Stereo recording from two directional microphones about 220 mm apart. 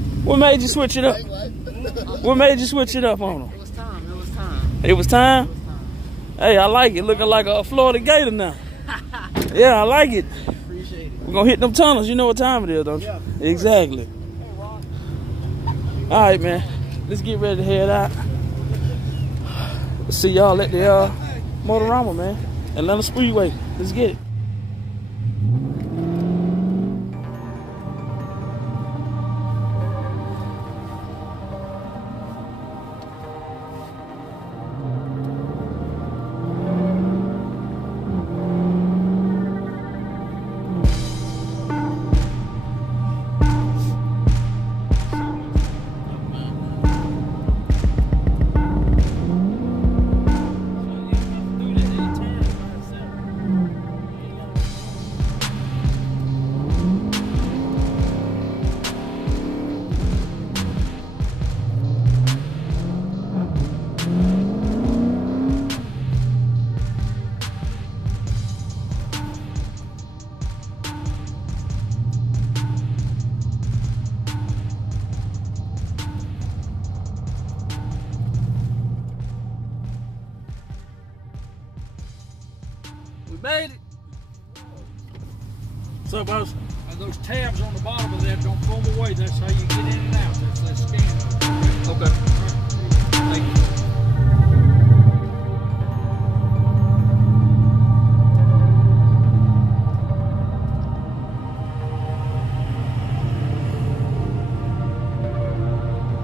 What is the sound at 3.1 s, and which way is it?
Speech, 10° left (ahead or behind).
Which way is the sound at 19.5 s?
5° left (ahead or behind).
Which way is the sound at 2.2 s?
10° right (ahead or behind).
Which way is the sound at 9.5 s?
15° right (ahead or behind).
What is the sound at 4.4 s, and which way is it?
Speech, 10° right (ahead or behind).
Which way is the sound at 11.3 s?
10° right (ahead or behind).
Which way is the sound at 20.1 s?
20° left (ahead or behind).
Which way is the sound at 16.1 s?
15° right (ahead or behind).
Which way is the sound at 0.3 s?
20° right (ahead or behind).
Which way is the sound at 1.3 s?
45° left (ahead or behind).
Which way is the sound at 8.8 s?
Centre (ahead or behind).